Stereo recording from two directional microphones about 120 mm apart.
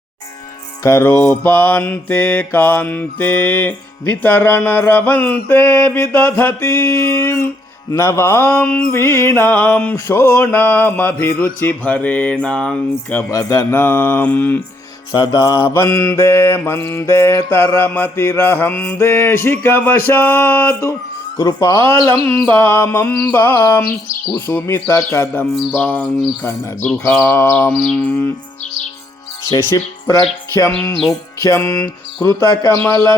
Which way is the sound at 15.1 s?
35° left (ahead or behind).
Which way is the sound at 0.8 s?
25° left (ahead or behind).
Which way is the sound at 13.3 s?
25° left (ahead or behind).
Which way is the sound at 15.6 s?
20° left (ahead or behind).